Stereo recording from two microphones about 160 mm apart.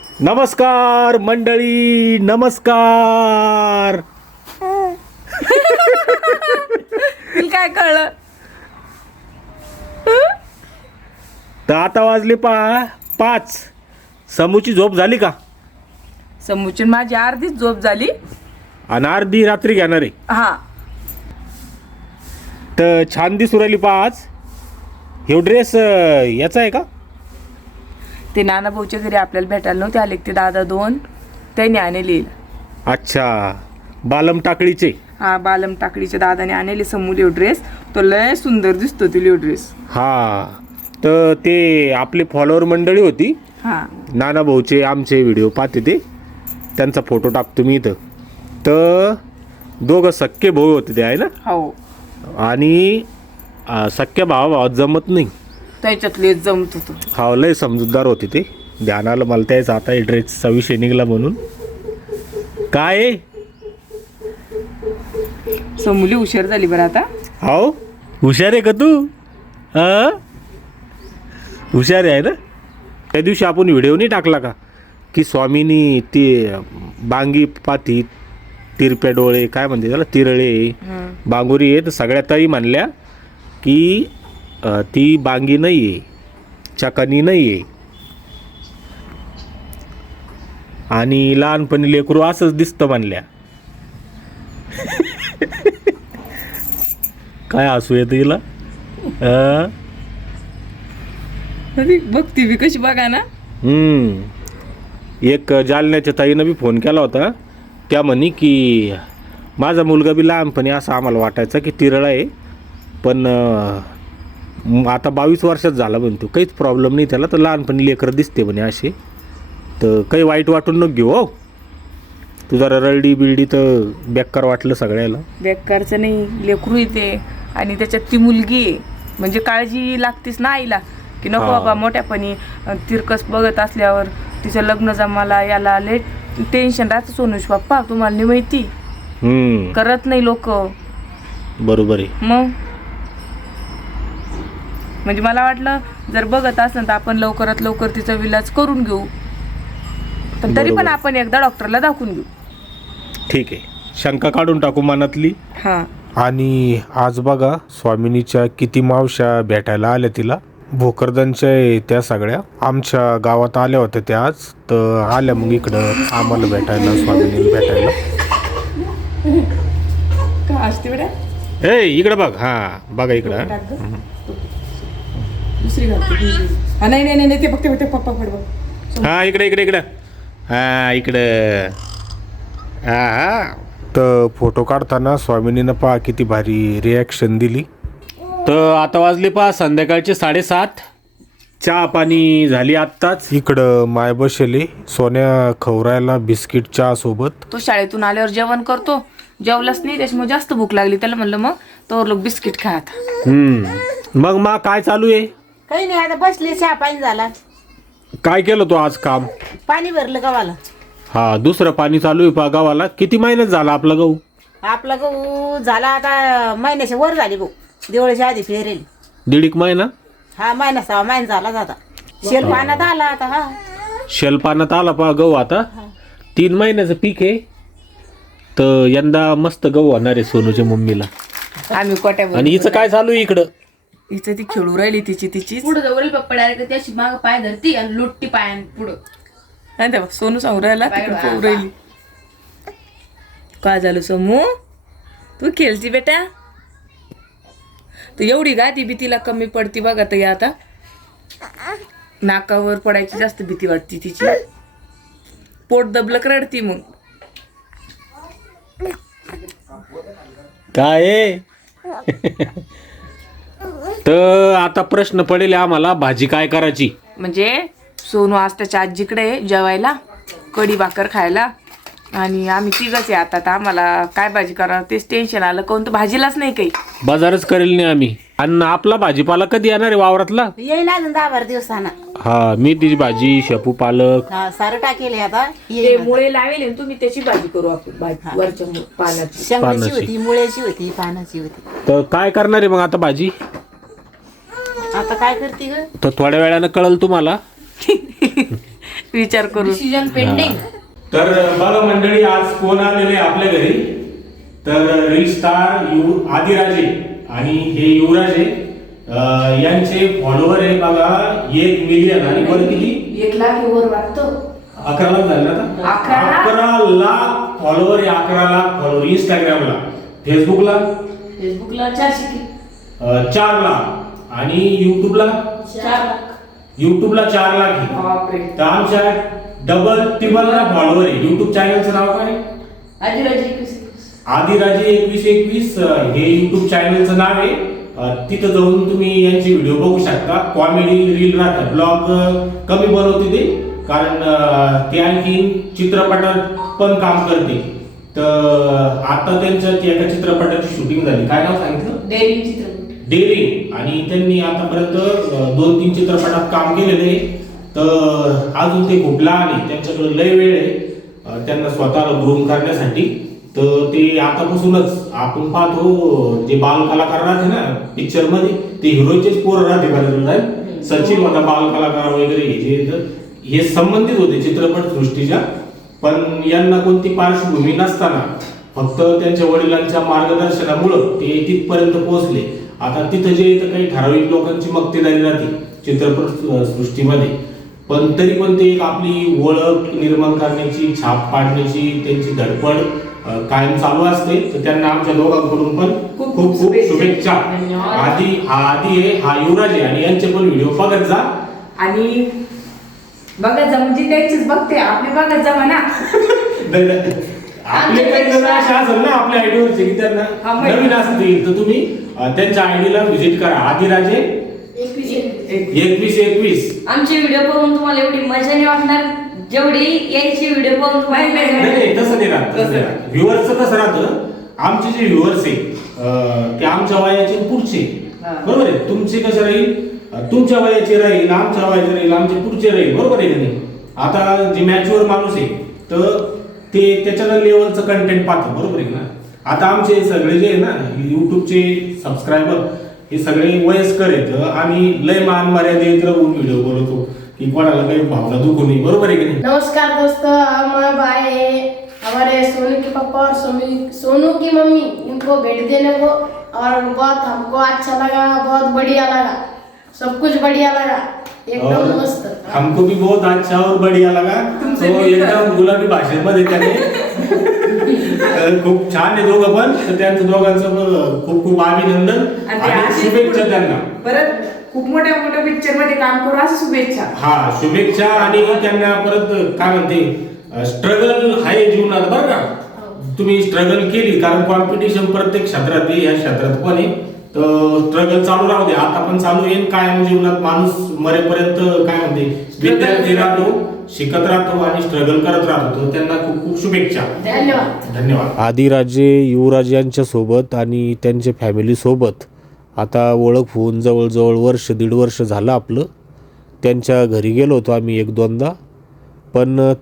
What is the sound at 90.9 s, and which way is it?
Speech, 15° right (ahead or behind).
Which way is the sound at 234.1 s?
90° right.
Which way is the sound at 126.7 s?
25° right (ahead or behind).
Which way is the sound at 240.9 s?
90° right.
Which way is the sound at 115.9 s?
20° right (ahead or behind).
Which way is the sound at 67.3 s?
15° right (ahead or behind).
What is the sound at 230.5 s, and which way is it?
A man's voice, 10° right (ahead or behind).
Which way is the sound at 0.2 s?
20° right (ahead or behind).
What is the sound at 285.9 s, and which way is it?
Speech, 50° left (ahead or behind).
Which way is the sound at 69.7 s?
10° right (ahead or behind).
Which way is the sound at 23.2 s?
20° right (ahead or behind).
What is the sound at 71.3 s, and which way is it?
Speech, 15° right (ahead or behind).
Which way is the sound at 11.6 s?
15° right (ahead or behind).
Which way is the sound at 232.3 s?
Centre (ahead or behind).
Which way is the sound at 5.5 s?
35° right (ahead or behind).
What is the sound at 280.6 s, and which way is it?
Speech, 15° right (ahead or behind).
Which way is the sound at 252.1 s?
90° right.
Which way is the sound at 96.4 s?
15° right (ahead or behind).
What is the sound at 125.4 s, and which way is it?
A woman's voice, 55° right (ahead or behind).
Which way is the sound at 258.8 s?
10° right (ahead or behind).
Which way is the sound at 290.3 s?
20° right (ahead or behind).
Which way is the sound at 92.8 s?
10° right (ahead or behind).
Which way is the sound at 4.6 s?
10° right (ahead or behind).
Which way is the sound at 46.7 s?
20° right (ahead or behind).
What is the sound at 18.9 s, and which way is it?
Speech, 10° right (ahead or behind).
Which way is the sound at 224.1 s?
5° right (ahead or behind).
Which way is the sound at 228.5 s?
5° right (ahead or behind).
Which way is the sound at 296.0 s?
10° right (ahead or behind).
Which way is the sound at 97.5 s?
10° right (ahead or behind).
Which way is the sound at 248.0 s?
90° right.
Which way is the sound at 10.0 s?
30° right (ahead or behind).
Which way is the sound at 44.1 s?
20° right (ahead or behind).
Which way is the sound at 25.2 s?
15° right (ahead or behind).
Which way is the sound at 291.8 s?
20° left (ahead or behind).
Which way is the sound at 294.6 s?
20° right (ahead or behind).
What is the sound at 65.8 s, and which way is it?
A woman's voice, 35° right (ahead or behind).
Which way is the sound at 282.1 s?
5° right (ahead or behind).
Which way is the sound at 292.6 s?
Centre (ahead or behind).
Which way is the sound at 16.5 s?
35° right (ahead or behind).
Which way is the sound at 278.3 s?
5° right (ahead or behind).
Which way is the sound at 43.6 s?
35° right (ahead or behind).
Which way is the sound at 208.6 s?
5° right (ahead or behind).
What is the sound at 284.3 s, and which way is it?
A woman's voice, 20° right (ahead or behind).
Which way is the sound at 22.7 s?
20° right (ahead or behind).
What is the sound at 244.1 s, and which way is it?
A woman's voice, 90° right.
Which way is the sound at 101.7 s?
85° right.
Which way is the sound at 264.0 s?
5° right (ahead or behind).